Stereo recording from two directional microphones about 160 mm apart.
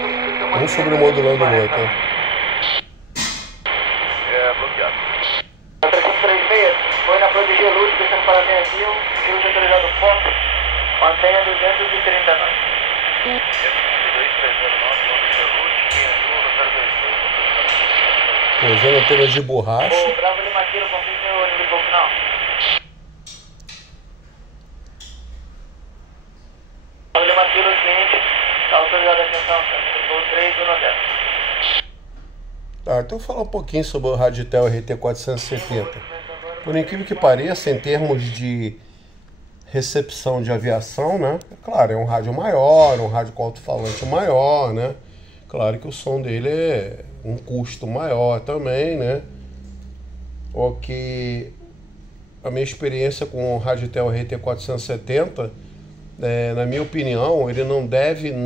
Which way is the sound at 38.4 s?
Centre (ahead or behind).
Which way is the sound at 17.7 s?
35° right (ahead or behind).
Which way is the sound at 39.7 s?
Centre (ahead or behind).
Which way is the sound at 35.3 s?
35° right (ahead or behind).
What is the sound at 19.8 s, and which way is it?
Radio, 40° right (ahead or behind).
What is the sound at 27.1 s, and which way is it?
Radio, 35° right (ahead or behind).